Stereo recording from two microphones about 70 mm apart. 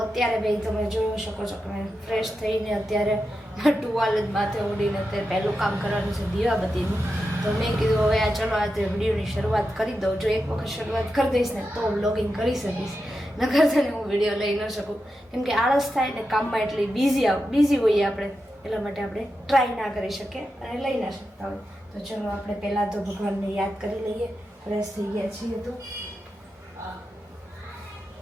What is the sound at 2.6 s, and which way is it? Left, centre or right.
A woman's voice, centre.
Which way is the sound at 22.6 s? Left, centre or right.
Centre.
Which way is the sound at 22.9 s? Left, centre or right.
Right.